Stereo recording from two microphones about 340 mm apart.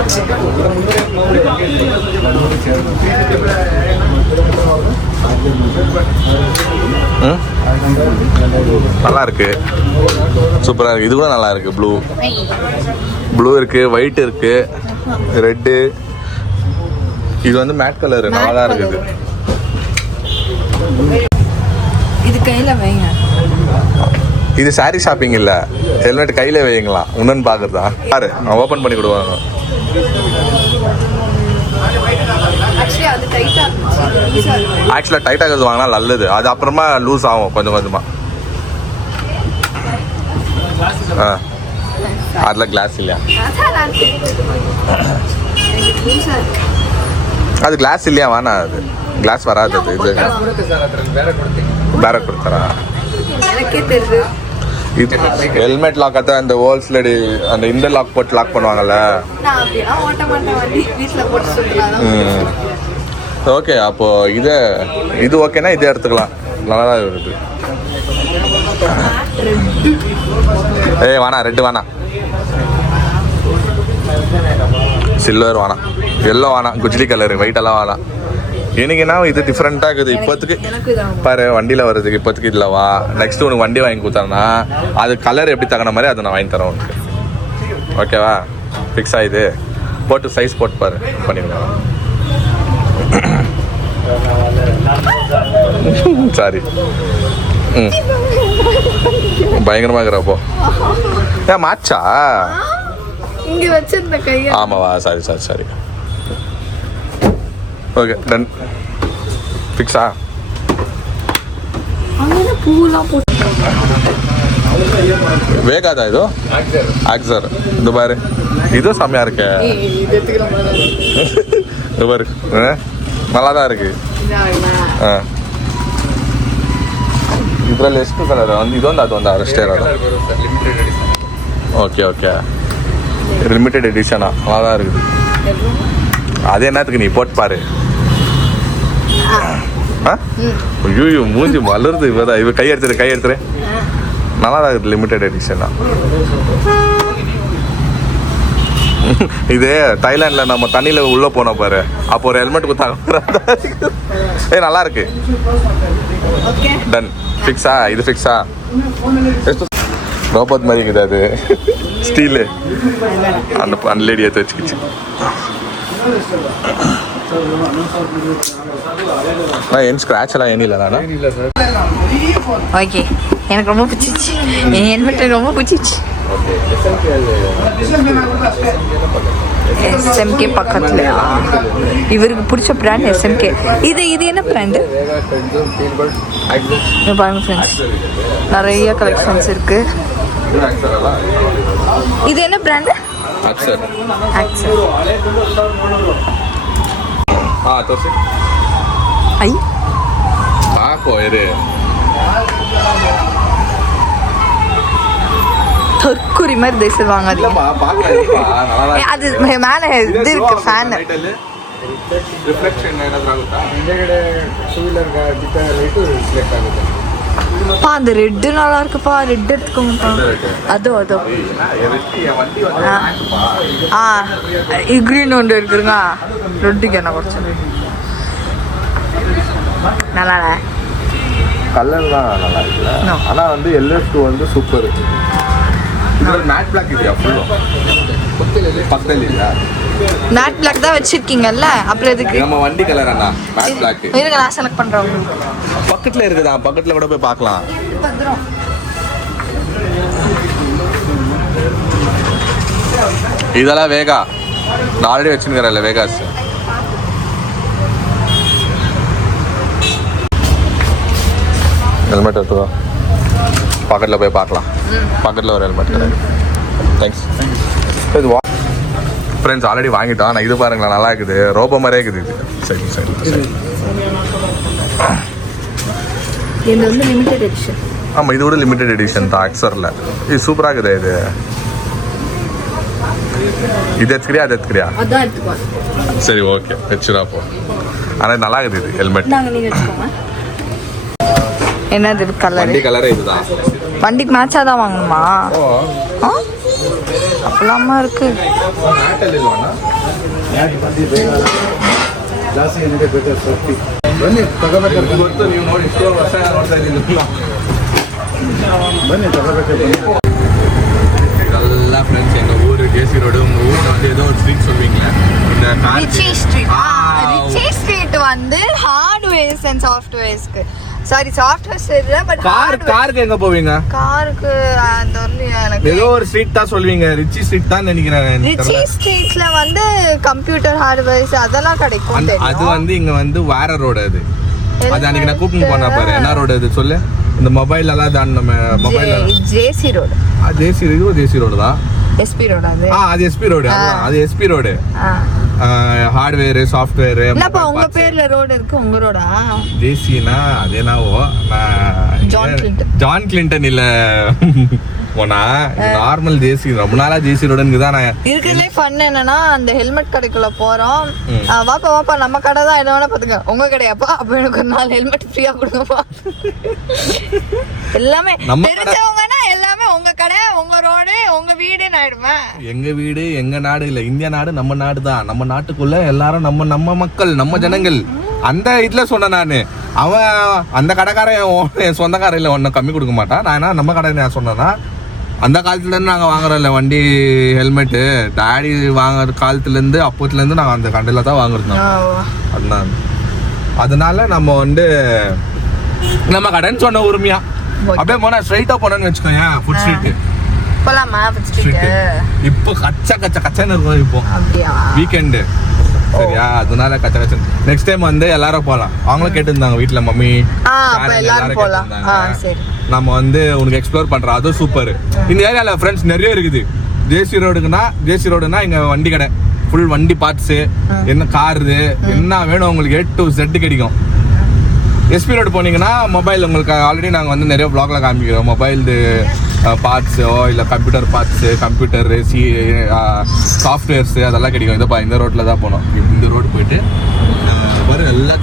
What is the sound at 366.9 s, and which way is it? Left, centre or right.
Speech, centre.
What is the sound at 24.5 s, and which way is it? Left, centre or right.
Speech, centre.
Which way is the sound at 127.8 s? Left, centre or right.
Centre.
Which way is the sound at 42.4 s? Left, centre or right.
Centre.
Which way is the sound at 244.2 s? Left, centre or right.
Centre.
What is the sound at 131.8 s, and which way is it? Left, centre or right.
Speech, centre.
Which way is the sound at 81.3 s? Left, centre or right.
Centre.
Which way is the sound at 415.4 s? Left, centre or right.
Centre.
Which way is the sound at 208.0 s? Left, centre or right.
Centre.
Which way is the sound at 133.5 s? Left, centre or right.
Centre.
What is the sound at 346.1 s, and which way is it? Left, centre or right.
Speech, centre.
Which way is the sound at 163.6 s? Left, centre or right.
Centre.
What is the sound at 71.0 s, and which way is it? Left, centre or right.
Speech, centre.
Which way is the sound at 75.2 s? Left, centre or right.
Centre.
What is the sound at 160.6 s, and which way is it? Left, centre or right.
Speech, centre.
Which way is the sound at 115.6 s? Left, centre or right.
Centre.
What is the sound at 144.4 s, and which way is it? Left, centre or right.
Speech, centre.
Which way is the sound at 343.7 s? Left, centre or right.
Centre.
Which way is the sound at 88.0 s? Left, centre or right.
Centre.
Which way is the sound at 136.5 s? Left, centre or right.
Centre.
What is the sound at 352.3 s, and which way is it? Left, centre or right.
Speech, centre.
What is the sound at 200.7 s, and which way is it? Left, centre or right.
Police car, left.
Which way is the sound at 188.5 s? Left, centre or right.
Centre.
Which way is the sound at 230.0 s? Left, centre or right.
Centre.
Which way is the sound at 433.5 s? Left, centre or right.
Centre.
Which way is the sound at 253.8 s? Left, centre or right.
Centre.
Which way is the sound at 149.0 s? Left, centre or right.
Centre.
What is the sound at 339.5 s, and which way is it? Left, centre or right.
Speech, centre.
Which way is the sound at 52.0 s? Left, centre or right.
Centre.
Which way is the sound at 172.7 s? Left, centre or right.
Centre.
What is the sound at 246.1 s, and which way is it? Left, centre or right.
A man's voice, left.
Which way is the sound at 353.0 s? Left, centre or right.
Centre.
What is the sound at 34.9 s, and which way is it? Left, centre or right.
Speech, centre.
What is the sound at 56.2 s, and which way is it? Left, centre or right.
Speech, centre.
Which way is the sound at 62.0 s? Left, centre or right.
Centre.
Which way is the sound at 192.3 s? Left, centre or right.
Centre.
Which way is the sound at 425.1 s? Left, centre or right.
Centre.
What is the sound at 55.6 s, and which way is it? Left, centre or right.
A man's voice, centre.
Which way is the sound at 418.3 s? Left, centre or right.
Centre.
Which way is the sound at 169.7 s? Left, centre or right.
Centre.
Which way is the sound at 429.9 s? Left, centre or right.
Centre.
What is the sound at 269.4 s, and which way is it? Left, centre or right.
Speech, centre.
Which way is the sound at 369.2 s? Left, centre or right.
Centre.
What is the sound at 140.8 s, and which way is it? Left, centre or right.
Speech, centre.